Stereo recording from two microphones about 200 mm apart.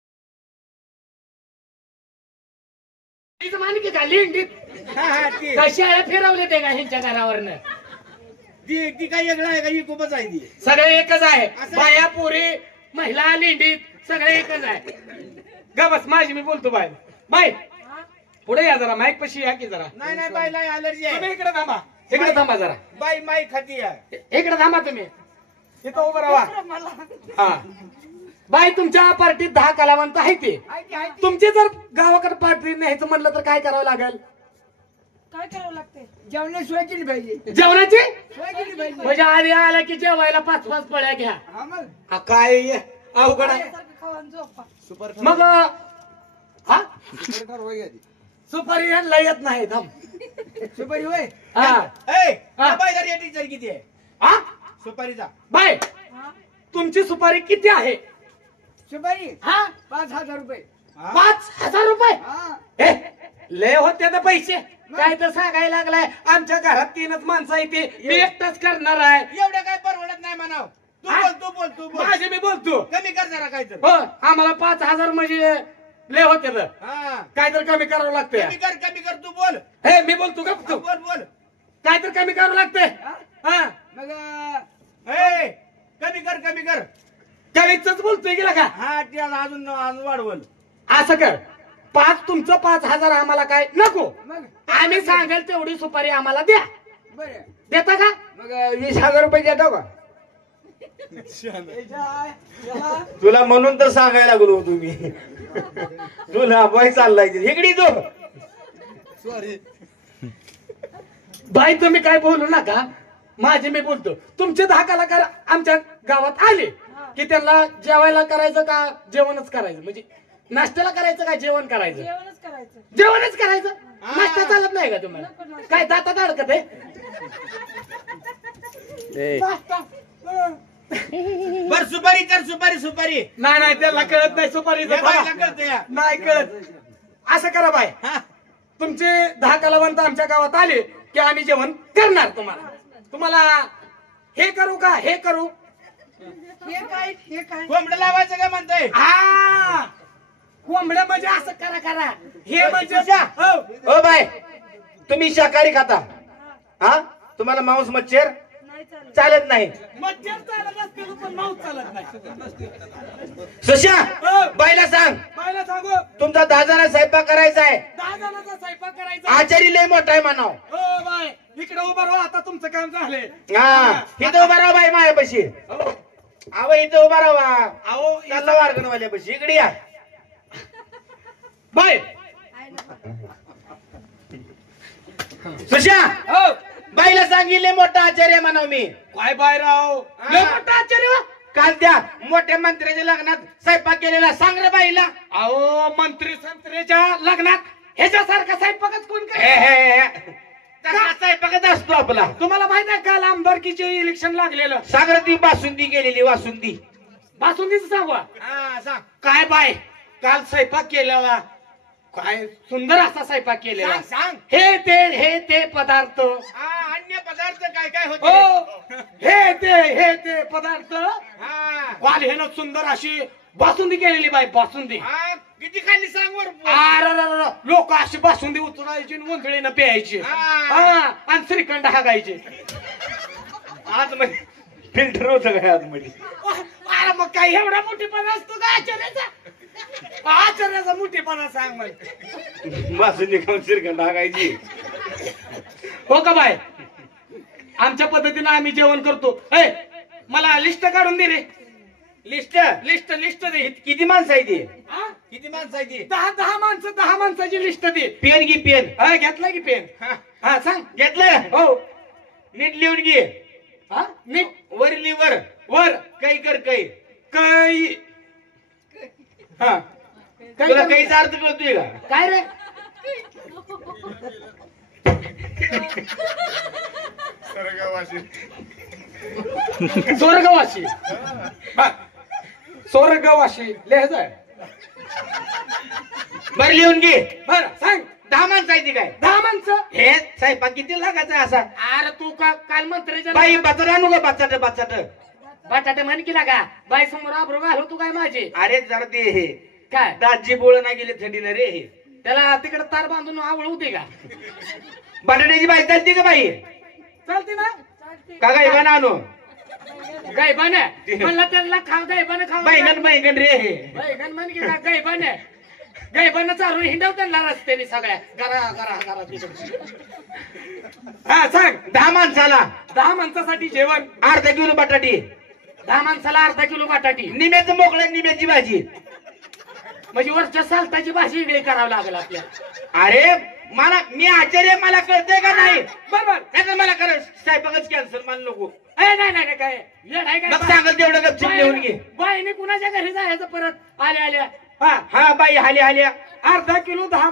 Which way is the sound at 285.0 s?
65° right (ahead or behind).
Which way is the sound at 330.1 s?
65° right (ahead or behind).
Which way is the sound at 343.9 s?
70° right (ahead or behind).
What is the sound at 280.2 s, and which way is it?
A woman's voice, 70° right (ahead or behind).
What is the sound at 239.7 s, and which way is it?
Chuckle, 55° right (ahead or behind).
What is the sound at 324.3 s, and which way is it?
A man's voice, 60° right (ahead or behind).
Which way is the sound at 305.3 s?
70° right (ahead or behind).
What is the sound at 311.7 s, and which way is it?
Speech, 70° right (ahead or behind).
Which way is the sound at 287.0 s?
65° right (ahead or behind).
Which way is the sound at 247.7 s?
65° right (ahead or behind).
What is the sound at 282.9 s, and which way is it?
A man's voice, 65° right (ahead or behind).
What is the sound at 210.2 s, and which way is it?
A man's voice, 60° right (ahead or behind).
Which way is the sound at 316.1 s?
70° right (ahead or behind).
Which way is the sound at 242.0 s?
60° right (ahead or behind).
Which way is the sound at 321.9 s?
60° right (ahead or behind).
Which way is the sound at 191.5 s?
60° right (ahead or behind).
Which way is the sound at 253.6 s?
65° right (ahead or behind).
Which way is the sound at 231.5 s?
60° right (ahead or behind).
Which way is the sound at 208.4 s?
60° right (ahead or behind).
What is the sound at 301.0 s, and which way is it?
Speech, 70° right (ahead or behind).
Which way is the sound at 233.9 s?
60° right (ahead or behind).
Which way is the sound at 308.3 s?
65° right (ahead or behind).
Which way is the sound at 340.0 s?
65° right (ahead or behind).